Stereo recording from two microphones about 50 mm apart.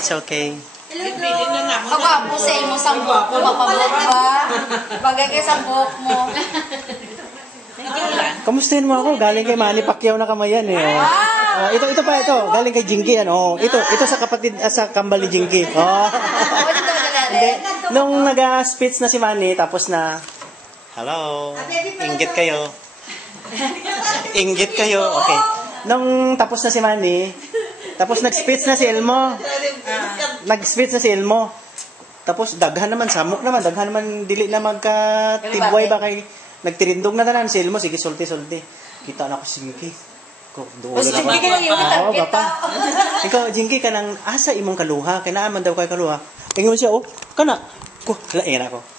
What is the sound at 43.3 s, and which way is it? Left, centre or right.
A woman's voice, right.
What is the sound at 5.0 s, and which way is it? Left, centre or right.
A woman's voice, left.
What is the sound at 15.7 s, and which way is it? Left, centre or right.
Speech, right.